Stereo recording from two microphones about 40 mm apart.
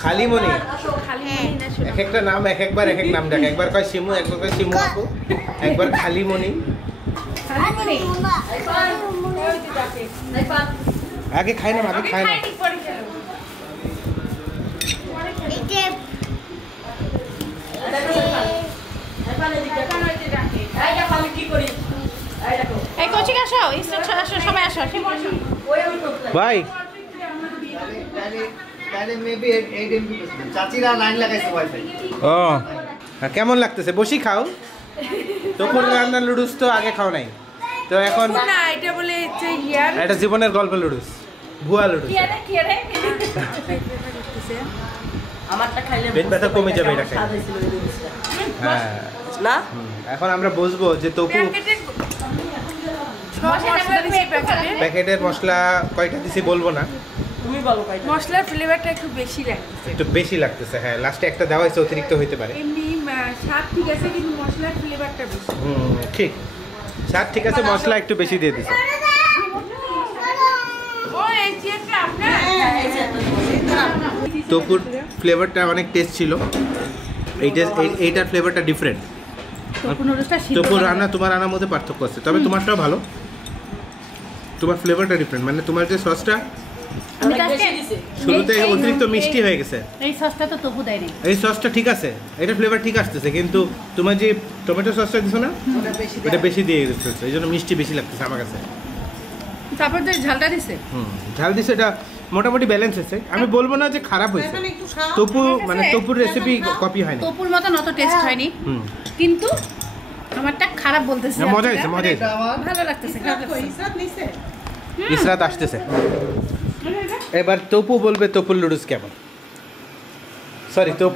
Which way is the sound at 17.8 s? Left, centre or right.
Centre.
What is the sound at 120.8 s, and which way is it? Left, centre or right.
A woman's voice, centre.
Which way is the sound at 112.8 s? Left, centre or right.
Centre.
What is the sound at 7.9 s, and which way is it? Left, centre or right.
A child's voice, centre.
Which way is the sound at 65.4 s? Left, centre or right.
Centre.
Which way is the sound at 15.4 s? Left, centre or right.
Left.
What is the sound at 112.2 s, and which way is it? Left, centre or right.
A woman's voice, centre.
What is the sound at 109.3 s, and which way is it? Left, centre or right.
Speech, left.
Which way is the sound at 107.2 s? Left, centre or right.
Centre.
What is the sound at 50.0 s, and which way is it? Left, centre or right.
Speech, centre.